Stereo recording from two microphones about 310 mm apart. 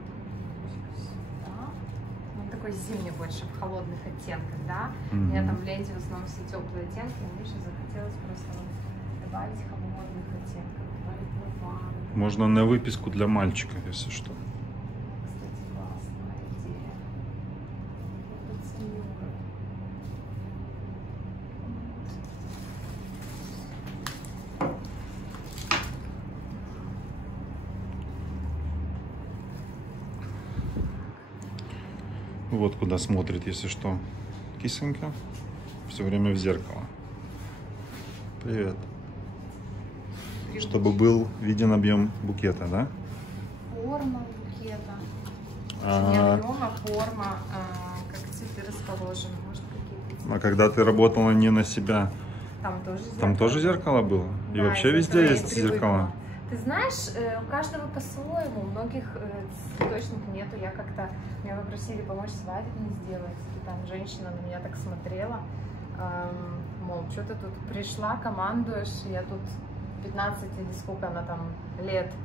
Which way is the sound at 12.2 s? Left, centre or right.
Centre.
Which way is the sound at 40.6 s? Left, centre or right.
Centre.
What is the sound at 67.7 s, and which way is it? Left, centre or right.
Speech, centre.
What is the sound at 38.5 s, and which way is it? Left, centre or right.
Speech, centre.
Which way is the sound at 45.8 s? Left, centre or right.
Centre.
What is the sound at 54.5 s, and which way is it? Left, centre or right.
A man's voice, centre.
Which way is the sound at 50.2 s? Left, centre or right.
Centre.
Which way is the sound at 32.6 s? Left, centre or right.
Centre.